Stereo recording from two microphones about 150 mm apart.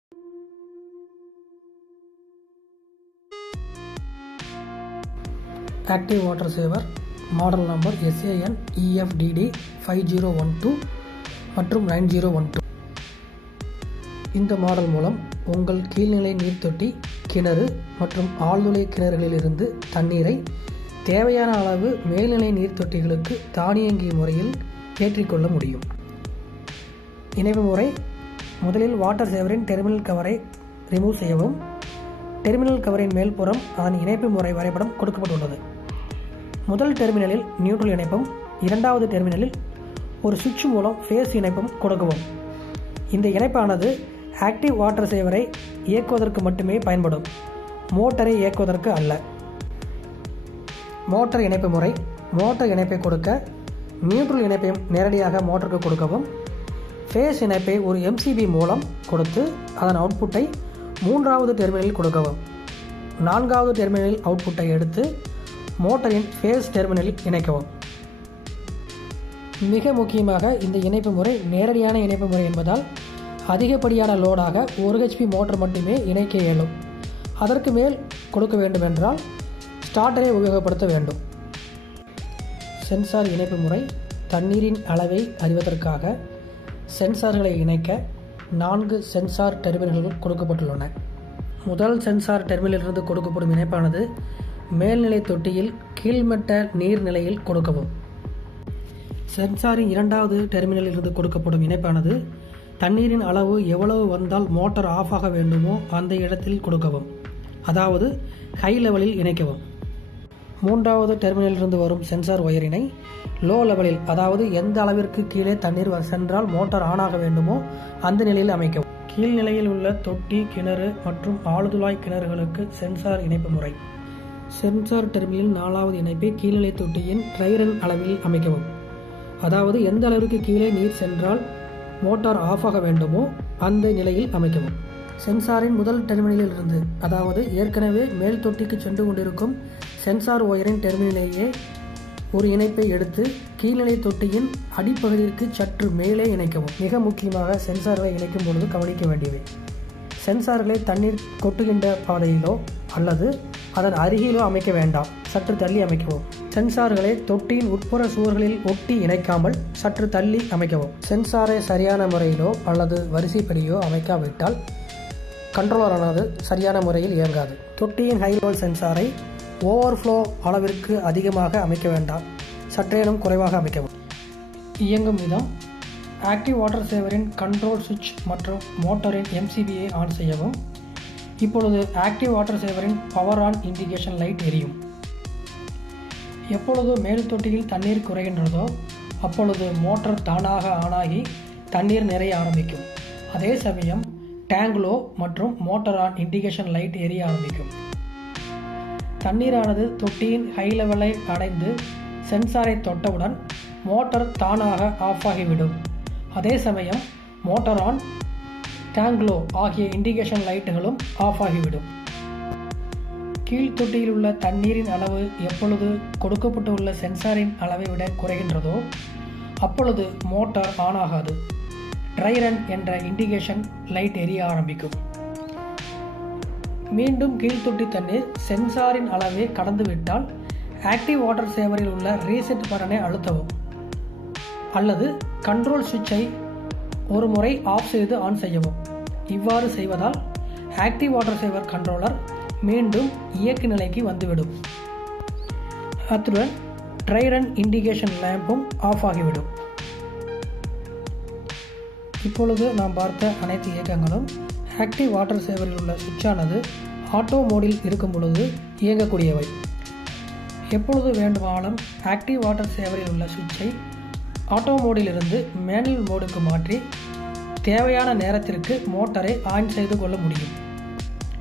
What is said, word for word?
Active water saver model number S A N E F D D five zero one two மற்றும் nine zero one two. இந்த model மூலம் உங்கள் கீழ்நிலை நீர்த்தொட்டி, கிணறு மற்றும் ஆழ்துளை கிணறுகளிலிருந்து தண்ணீரை தேவையான அளவு மேல்நிலை நீர்த்தொட்டிகளுக்கு தானியங்கி முறையில் ஏற்றிக்கொள்ள முடியும். இணைவு முறை: முதலில் வாட்டர் சேவரின் டெர்மினல் கவரை ரிமூவ் செய்யவும். டெர்மினல் கவரின் மேல்புறம் அதன் இணைப்பு முறை வரைபடம் கொடுக்கப்பட்டுள்ளது. முதல் டெர்மினலில் நியூட்ரல் இணைப்பும், இரண்டாவது டெர்மினலில் ஒரு சுவிட்ச் மூலம் ஃபேஸ் இணைப்பும் கொடுக்கவும். இந்த இணைப்பானது ஆக்டிவ் வாட்டர் சேவரை இயக்குவதற்கு மட்டுமே பயன்படும், மோட்டரை இயக்குவதற்கு அல்ல. மோட்டார் இணைப்பு முறை: மோட்டார் இணைப்பை கொடுக்க நியூட்ரல் இணைப்பையும் நேரடியாக மோட்டருக்கு கொடுக்கவும். ஃபேஸ் இணைப்பை ஒரு எம் சி பி மூலம் கொடுத்து அதன் அவுட்புட்டை மூன்றாவது டெர்மினலில் கொடுக்கவும். நான்காவது டெர்மினலில் அவுட்புட்டை எடுத்து மோட்டரின் ஃபேஸ் டெர்மினலில் இணைக்கவும். மிக முக்கியமாக இந்த இணைப்பு முறை நேரடியான இணைப்பு முறை என்பதால் அதிகப்படியான லோடாக ஒரு ஹெச்பி மோட்டர் மட்டுமே இணைக்க இயலும். அதற்கு மேல் கொடுக்க வேண்டுமென்றால் ஸ்டார்டரை உபயோகப்படுத்த வேண்டும். சென்சார் இணைப்பு முறை: தண்ணீரின் அளவை அறிவதற்காக சென்சார்களை இணைக்க நான்கு சென்சார் டெர்மினல்கள் கொடுக்கப்பட்டுள்ளன. முதல் சென்சார் டெர்மினலிலிருந்து கொடுக்கப்படும் இணைப்பானது மேல்நிலை தொட்டியில் கீழ்மட்ட நீர்நிலையில் கொடுக்கவும். சென்சாரின் இரண்டாவது டெர்மினலிலிருந்து கொடுக்கப்படும் இணைப்பானது தண்ணீரின் அளவு எவ்வளவு வந்தால் மோட்டார் ஆஃப் ஆக வேண்டுமோ அந்த இடத்தில் கொடுக்கவும், அதாவது ஹை லெவலில் இணைக்கவும். மூன்றாவது டெர்மினலிலிருந்து வரும் சென்சார் ஒயரினை லோ லெவலில், அதாவது எந்த அளவிற்கு கீழே தண்ணீர் சென்றால் மோட்டார் ஆன் ஆக வேண்டுமோ அந்த நிலையில் அமைக்கவும். கீழ்நிலையில் உள்ள தொட்டி, கிணறு மற்றும் ஆழ்துளாய் கிணறுகளுக்கு சென்சார் இணைப்பு முறை: சென்சார் டெர்மினலில் நாலாவது இணைப்பை கீழ்நிலை தொட்டியின் ட்ரை ரன் அளவில் அமைக்கவும், அதாவது எந்த அளவிற்கு கீழே நீர் சென்றால் மோட்டார் ஆஃப் ஆக வேண்டுமோ அந்த நிலையில் அமைக்கவும். சென்சாரின் முதல் டெர்மினலில் இருந்து, அதாவது ஏற்கனவே மேல் தொட்டிக்கு சென்று கொண்டிருக்கும் சென்சார் ஒயரின் டெர்மினலேயே ஒரு இணைப்பை எடுத்து கீழ்நிலை தொட்டியின் அடிப்பகுதிக்கு சற்று மேலே இணைக்கவும். மிக முக்கியமாக சென்சார்களை இணைக்கும் பொழுது கவனிக்க வேண்டியவை: சென்சார்களை தண்ணீர் கொட்டுகின்ற பாதையிலோ அல்லது அதன் அருகிலோ அமைக்க வேண்டாம், சற்று தள்ளி அமைக்கவும். சென்சார்களை தொட்டியின் உட்புற சுவர்களில் ஒட்டி இணைக்காமல் சற்று தள்ளி அமைக்கவும். சென்சாரை சரியான முறையிலோ அல்லது வரிசைப்படியோ அமைக்காவிட்டால் கண்ட்ரோலரானது சரியான முறையில் இயங்காது. தொட்டியின் ஹை லெவல் சென்சாரை ஓவர்ஃப்ளோ அளவிற்கு அதிகமாக அமைக்க வேண்டாம், சற்றேனும் குறைவாக அமைக்கவும். இயங்கும் விதம்: ஆக்டிவ் வாட்டர் சேவரின் கண்ட்ரோல் சுவிட்ச் மற்றும் மோட்டரின் எம் சி பியை ஆன் செய்யவும். இப்பொழுது active water சேவரின் power on indication light எரியும். எப்பொழுது மேல் தொட்டியில் தண்ணீர் குறைகின்றதோ அப்பொழுது மோட்டார் தானாக ஆனாகி தண்ணீர் நிறைய ஆரம்பிக்கும். அதே சமயம் டேங்க் லோ மற்றும் மோட்டார் ஆன் இண்டிகேஷன் லைட் எரிய ஆரம்பிக்கும். தண்ணீரானது தொட்டியின் ஹை லெவலை அடைந்து சென்சாரை தொட்டவுடன் மோட்டார் தானாக ஆஃப் ஆகிவிடும். அதே சமயம் மோட்டார் ஆன், டேங்க் லோ ஆகிய இண்டிகேஷன் லைட்டுகளும் ஆஃப் ஆகிவிடும். கீழ்த்தொட்டியில் உள்ள தண்ணீரின் அளவு எப்பொழுது கொடுக்கப்பட்டுள்ள சென்சாரின் அளவை விட குறைகின்றதோ அப்பொழுது மோட்டார் ஆன் ஆகாது. ட்ரை ரன் என்ற இண்டிகேஷன் லைட் எரிய ஆரம்பிக்கும். மீண்டும் கீழ்த்தொட்டி தண்ணீர் சென்சாரின் அளவை கடந்துவிட்டால் ஆக்டிவ் வாட்டர் சேவரில் உள்ள ரீசெட் பட்டனை அழுத்தவும் அல்லது கண்ட்ரோல் சுவிட்சை ஒரு முறை ஆஃப் செய்து ஆன் செய்யவும். இவ்வாறு செய்வதால் ஆக்டிவ் வாட்டர் சேவர் கண்ட்ரோலர் மீண்டும் இயக்கு நிலைக்கு வந்துவிடும். அத்துடன் ட்ரை ரன் இண்டிகேஷன் லேம்பும் ஆஃப் ஆகிவிடும். இப்பொழுது நாம் பார்த்த அனைத்து இயக்கங்களும் ஆக்டிவ் வாட்டர் சேவரில் உள்ள சுவிட்சானது ஆட்டோ மோடில் இருக்கும் பொழுது இயங்கக்கூடியவை. எப்பொழுது வேண்டுமானாலும் ஆக்டிவ் வாட்டர் சேவரில் உள்ள சுவிட்சை ஆட்டோ மோடிலிருந்து மேனுவல் மோடுக்கு மாற்றி தேவையான நேரத்திற்கு மோட்டரை ஆன் செய்து கொள்ள முடியும்.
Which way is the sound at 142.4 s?
30° left (ahead or behind).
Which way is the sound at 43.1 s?
15° left (ahead or behind).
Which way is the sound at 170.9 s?
15° left (ahead or behind).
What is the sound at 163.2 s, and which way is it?
Speech, 20° left (ahead or behind).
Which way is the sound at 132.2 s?
35° left (ahead or behind).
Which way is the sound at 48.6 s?
15° left (ahead or behind).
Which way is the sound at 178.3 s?
Centre (ahead or behind).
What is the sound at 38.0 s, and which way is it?
Speech, centre (ahead or behind).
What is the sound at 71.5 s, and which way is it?
A man's voice, 35° left (ahead or behind).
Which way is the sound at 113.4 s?
40° left (ahead or behind).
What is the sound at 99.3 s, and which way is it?
A woman's voice, 55° left (ahead or behind).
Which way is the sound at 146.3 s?
25° left (ahead or behind).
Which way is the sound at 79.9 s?
30° left (ahead or behind).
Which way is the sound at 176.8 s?
Centre (ahead or behind).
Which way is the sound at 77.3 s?
35° left (ahead or behind).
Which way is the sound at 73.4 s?
35° left (ahead or behind).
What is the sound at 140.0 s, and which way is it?
Music, 35° left (ahead or behind).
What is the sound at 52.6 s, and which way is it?
Speech, 20° left (ahead or behind).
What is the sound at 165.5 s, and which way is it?
Speech, centre (ahead or behind).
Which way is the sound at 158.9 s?
20° left (ahead or behind).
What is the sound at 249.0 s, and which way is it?
Speech, 20° left (ahead or behind).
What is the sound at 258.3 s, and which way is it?
Speech, centre (ahead or behind).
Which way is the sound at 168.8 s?
10° left (ahead or behind).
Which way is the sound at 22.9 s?
20° left (ahead or behind).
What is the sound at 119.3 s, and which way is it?
Speech, 10° left (ahead or behind).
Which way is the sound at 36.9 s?
Centre (ahead or behind).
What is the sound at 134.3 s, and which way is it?
Speech, 25° left (ahead or behind).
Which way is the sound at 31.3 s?
Centre (ahead or behind).